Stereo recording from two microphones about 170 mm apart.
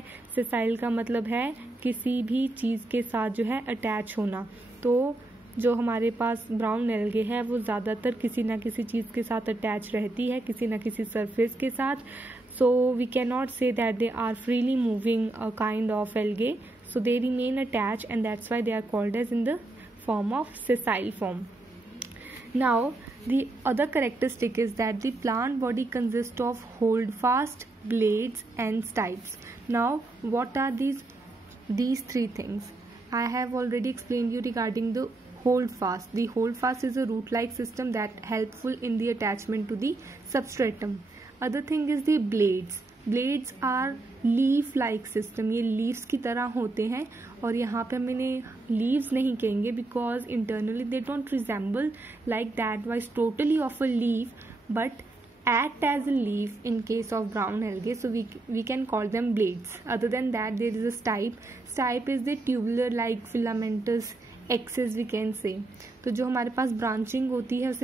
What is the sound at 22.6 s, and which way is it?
A woman's voice, 10° right (ahead or behind).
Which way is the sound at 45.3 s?
15° right (ahead or behind).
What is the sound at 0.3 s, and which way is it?
A woman's voice, 10° right (ahead or behind).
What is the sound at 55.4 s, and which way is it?
A woman's voice, 15° right (ahead or behind).